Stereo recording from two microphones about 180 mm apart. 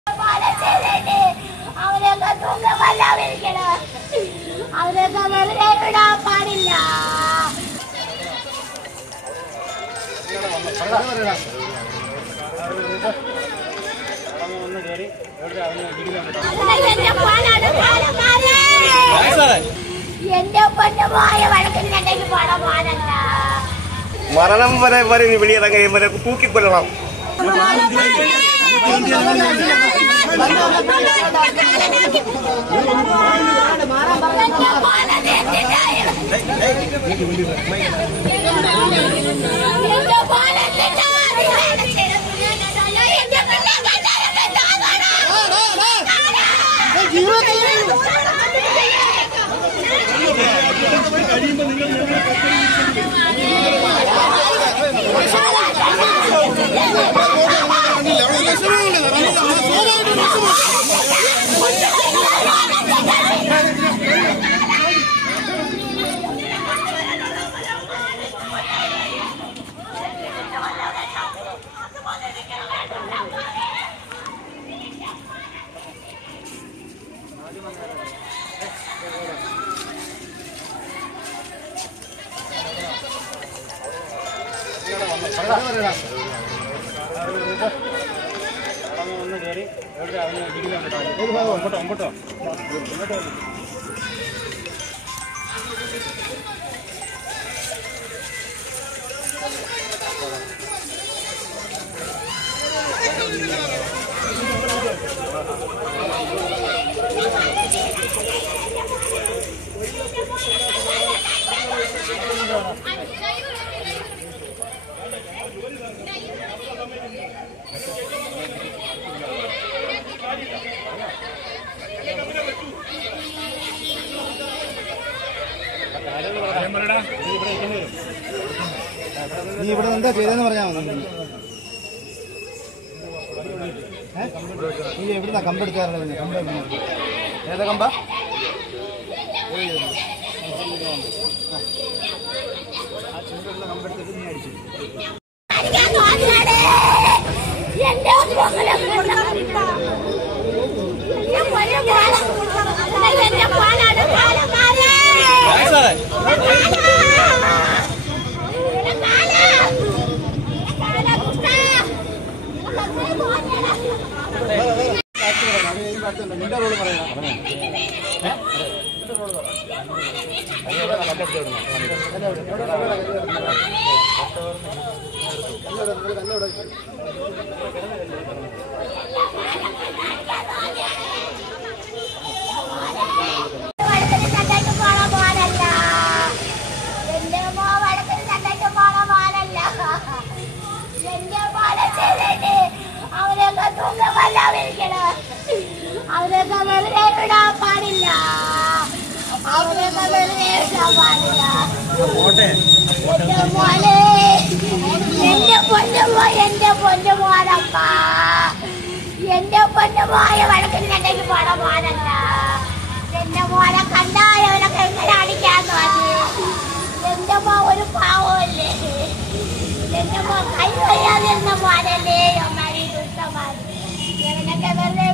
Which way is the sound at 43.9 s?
55° right (ahead or behind).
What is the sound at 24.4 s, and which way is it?
A man's voice, 20° right (ahead or behind).